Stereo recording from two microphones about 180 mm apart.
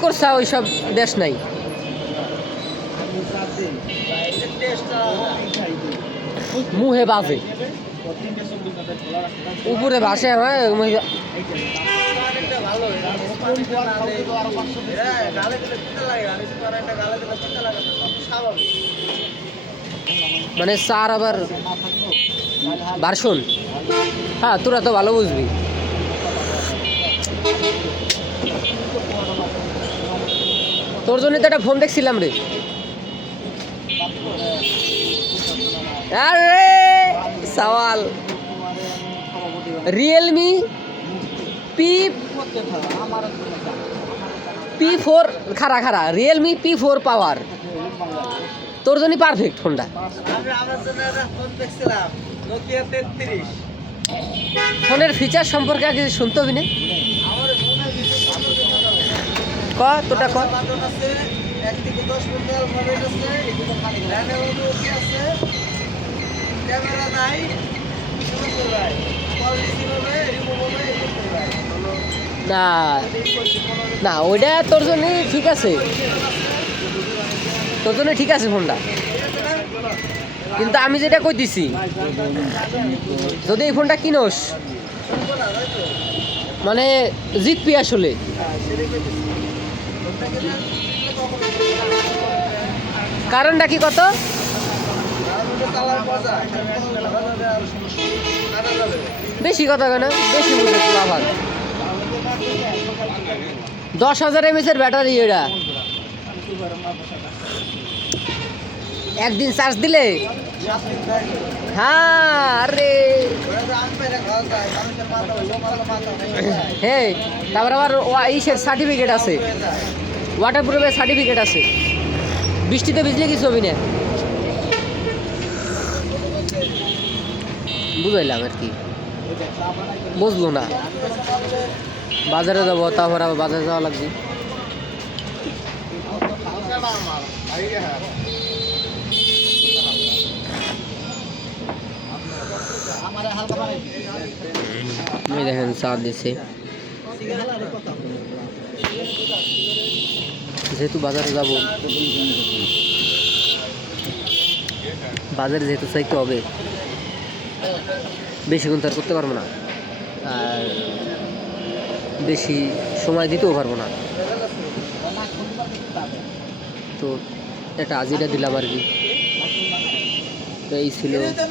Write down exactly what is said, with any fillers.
করছা ওই সব দেশ নাই। মুহে বাজে উপরে ভাসে হয় মানে স্যার আবার ভার্সন। হ্যাঁ তোরা তো ভালো বুঝবি। তোর জন্য তো একটা ফোন দেখছিলাম রে। আরে সওয়াল রিয়েলমি পি পি ফোর খারা খারা রিয়েলমি পি ফোর পাওয়ার তোর জন্য পারফেক্ট ফোনটা। ফোনের ফিচার সম্পর্কে আগে শুনতে হবে না ক তোটা ক। ক্যামেরা নাই না না ওইটা তোর জন্য ঠিক আছে, তোর জন্য ঠিক আছে ফোনটা। কিন্তু আমি যেটা কই দিছি যদি এই ফোনটা কিনোস মানে জিতবি আসলে। কারণটা কি কত বেশি কথা কেন বেশি আবার দশ হাজার এমএস এর ব্যাটারি এটা একদিন চার্জ দিলে হ্যাঁ আরে হ্যাঁ তারপর আবার ইসের সার্টিফিকেট আছে ওয়াটার প্রুফের সার্টিফিকেট আছে বৃষ্টিতে ভিজলে কিছু হবে না বুঝাইলাম আর কি বুঝলো না। বাজারে যাবো তারপর আবার বাজারে যাওয়া লাগবে। দেখেন চা দিচ্ছে যেহেতু বাজারে যাবো বাজারে যেহেতু চাইতে হবে বেশিক্ষণ তার করতে পারবো না আর বেশি সময় দিতেও পারবো না, তো এটা আজিটা দিলাম আর কি। তো এই ছিল।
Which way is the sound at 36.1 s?
20° left (ahead or behind).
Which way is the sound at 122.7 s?
25° left (ahead or behind).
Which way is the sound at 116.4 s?
15° left (ahead or behind).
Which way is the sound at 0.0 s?
20° left (ahead or behind).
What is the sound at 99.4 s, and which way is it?
Speech, 20° left (ahead or behind).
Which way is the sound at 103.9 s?
25° left (ahead or behind).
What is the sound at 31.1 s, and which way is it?
Speech, 20° left (ahead or behind).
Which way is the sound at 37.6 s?
20° left (ahead or behind).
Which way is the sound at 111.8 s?
15° left (ahead or behind).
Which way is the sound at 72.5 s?
20° left (ahead or behind).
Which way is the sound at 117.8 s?
10° left (ahead or behind).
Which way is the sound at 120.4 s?
20° left (ahead or behind).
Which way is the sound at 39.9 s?
20° left (ahead or behind).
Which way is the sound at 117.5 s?
Centre (ahead or behind).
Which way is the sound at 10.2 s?
20° left (ahead or behind).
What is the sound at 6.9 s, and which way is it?
Speech, 25° left (ahead or behind).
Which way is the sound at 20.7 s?
20° left (ahead or behind).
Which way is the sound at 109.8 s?
15° left (ahead or behind).